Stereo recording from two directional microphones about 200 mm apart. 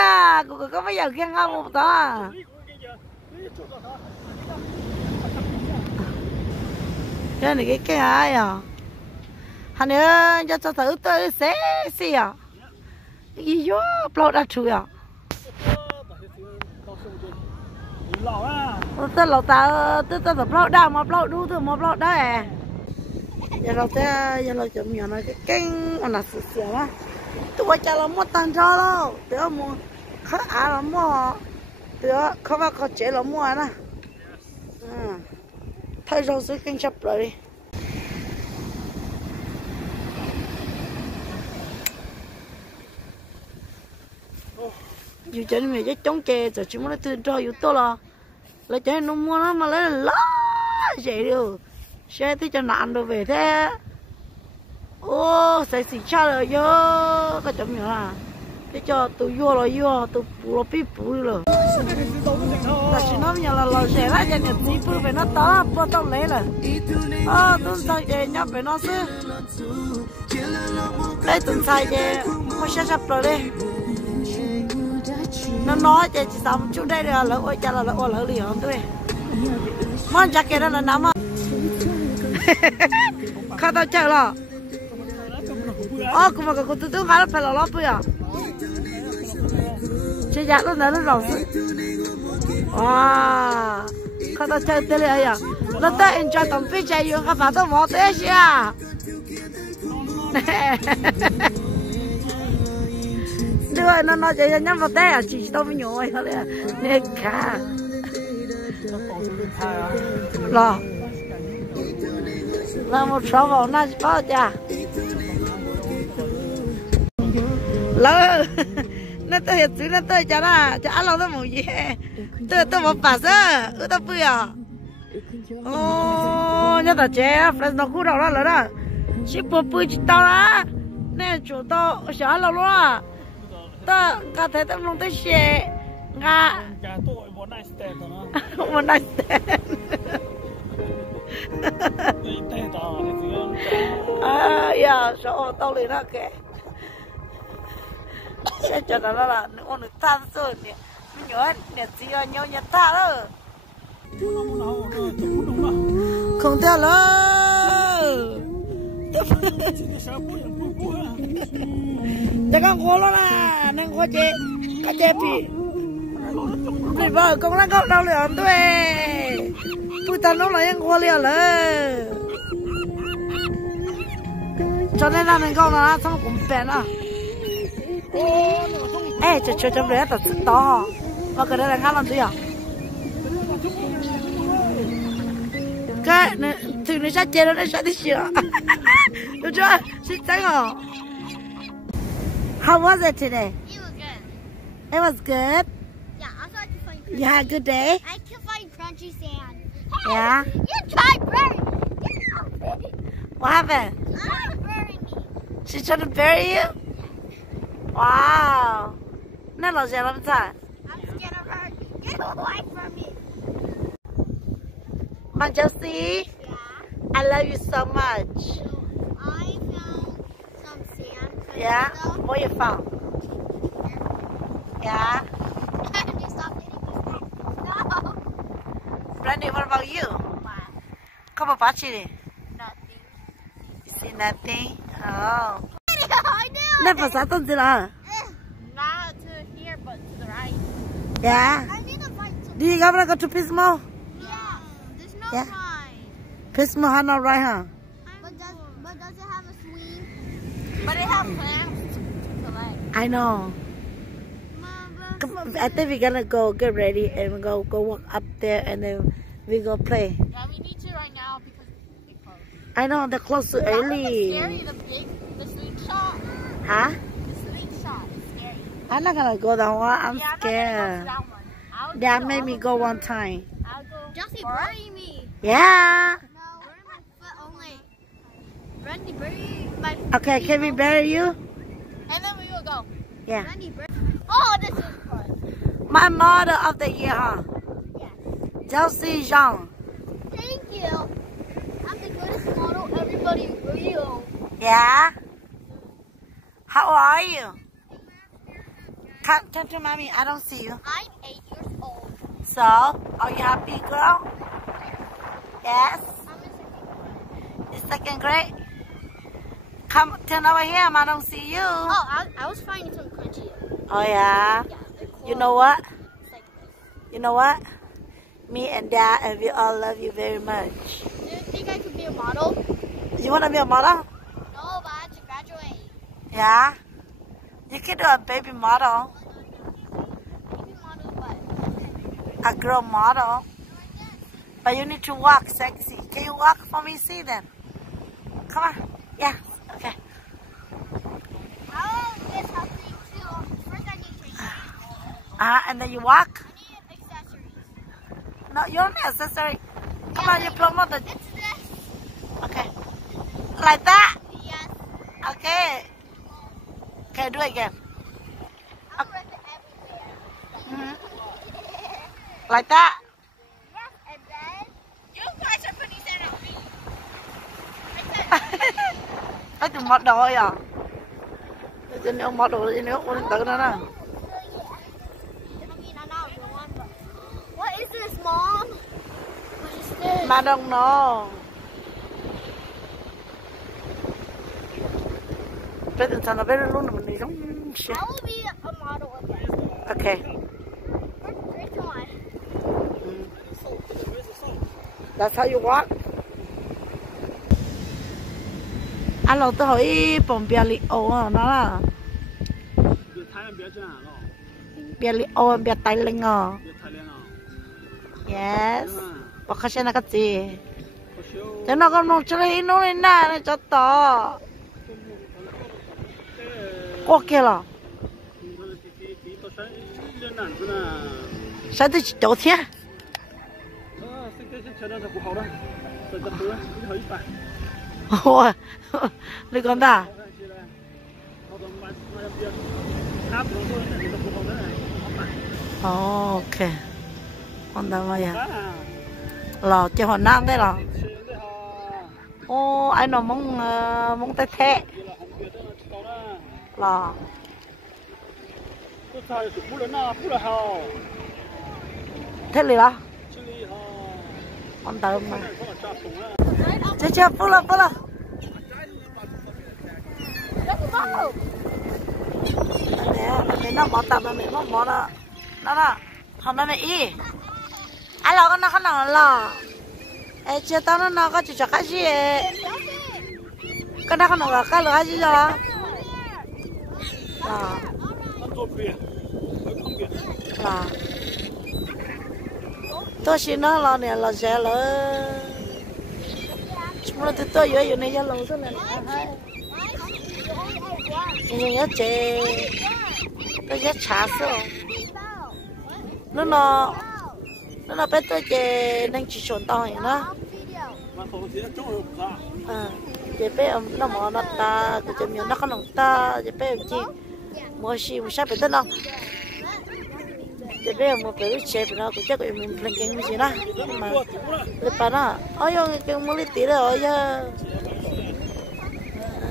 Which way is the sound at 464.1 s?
10° right (ahead or behind).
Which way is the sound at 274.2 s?
Centre (ahead or behind).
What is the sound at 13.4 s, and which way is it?
Speech, 5° right (ahead or behind).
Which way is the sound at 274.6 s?
Centre (ahead or behind).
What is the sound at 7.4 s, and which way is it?
Speech, centre (ahead or behind).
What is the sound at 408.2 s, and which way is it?
Speech, centre (ahead or behind).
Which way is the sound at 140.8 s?
35° left (ahead or behind).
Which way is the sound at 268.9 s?
25° right (ahead or behind).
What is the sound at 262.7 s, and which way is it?
Speech, 5° right (ahead or behind).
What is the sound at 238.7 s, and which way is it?
Vehicle, 10° left (ahead or behind).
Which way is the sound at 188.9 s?
5° right (ahead or behind).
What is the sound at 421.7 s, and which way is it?
Speech, 5° left (ahead or behind).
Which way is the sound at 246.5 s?
15° right (ahead or behind).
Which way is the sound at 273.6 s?
10° left (ahead or behind).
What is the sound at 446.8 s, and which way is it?
Speech, 10° left (ahead or behind).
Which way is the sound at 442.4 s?
5° left (ahead or behind).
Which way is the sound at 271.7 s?
10° left (ahead or behind).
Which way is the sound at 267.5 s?
15° left (ahead or behind).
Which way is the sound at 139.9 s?
Centre (ahead or behind).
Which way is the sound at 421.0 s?
40° left (ahead or behind).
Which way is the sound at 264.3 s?
15° left (ahead or behind).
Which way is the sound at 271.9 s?
5° right (ahead or behind).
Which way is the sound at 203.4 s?
Centre (ahead or behind).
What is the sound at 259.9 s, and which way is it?
Speech, 10° right (ahead or behind).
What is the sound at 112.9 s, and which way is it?
Speech, centre (ahead or behind).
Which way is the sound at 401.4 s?
5° left (ahead or behind).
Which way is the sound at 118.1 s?
5° left (ahead or behind).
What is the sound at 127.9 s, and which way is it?
Speech, 10° left (ahead or behind).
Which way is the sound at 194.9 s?
20° right (ahead or behind).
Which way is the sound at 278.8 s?
5° left (ahead or behind).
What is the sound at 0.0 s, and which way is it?
Speech, 10° right (ahead or behind).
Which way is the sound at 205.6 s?
Centre (ahead or behind).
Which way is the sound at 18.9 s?
Centre (ahead or behind).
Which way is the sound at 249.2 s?
15° right (ahead or behind).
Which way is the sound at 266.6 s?
5° right (ahead or behind).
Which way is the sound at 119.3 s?
10° left (ahead or behind).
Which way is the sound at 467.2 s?
25° right (ahead or behind).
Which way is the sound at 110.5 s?
Centre (ahead or behind).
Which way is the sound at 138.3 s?
5° left (ahead or behind).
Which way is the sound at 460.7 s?
15° right (ahead or behind).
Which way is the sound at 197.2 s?
30° right (ahead or behind).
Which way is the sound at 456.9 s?
10° right (ahead or behind).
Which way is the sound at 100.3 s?
Centre (ahead or behind).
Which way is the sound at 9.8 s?
5° right (ahead or behind).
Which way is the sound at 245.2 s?
15° right (ahead or behind).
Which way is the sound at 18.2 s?
10° left (ahead or behind).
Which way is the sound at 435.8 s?
5° left (ahead or behind).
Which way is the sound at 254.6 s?
5° left (ahead or behind).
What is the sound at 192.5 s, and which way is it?
Speech, 15° right (ahead or behind).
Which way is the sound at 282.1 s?
15° left (ahead or behind).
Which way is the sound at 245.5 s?
5° left (ahead or behind).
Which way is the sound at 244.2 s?
20° right (ahead or behind).